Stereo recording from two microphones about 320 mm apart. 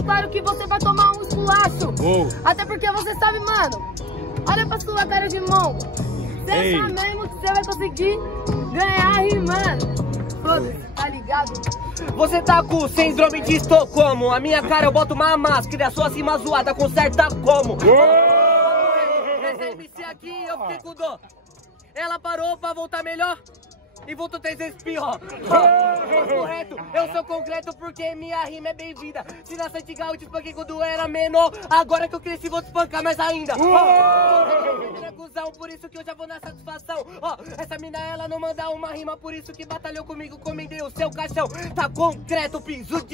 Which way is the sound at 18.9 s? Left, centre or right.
Right.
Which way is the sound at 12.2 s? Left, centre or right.
Centre.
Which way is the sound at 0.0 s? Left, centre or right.
Centre.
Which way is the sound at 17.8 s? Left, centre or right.
Right.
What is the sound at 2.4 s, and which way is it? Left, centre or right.
Speech, centre.